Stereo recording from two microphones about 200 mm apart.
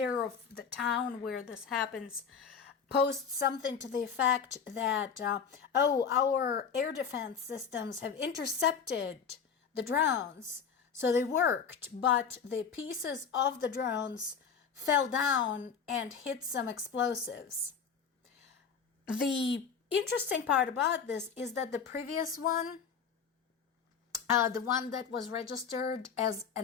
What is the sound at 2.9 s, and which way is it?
Speech, 60° left (ahead or behind).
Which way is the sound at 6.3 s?
45° left (ahead or behind).